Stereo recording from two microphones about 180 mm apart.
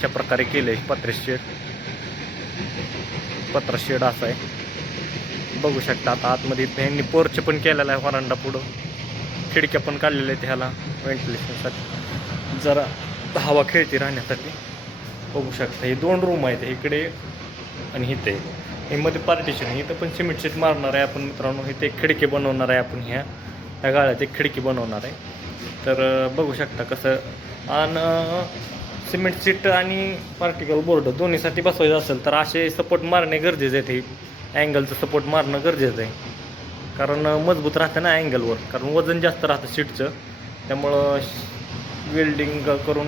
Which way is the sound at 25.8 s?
Centre (ahead or behind).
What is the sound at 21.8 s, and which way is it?
Speech, 5° left (ahead or behind).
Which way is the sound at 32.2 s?
10° left (ahead or behind).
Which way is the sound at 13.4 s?
25° left (ahead or behind).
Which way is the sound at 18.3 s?
5° left (ahead or behind).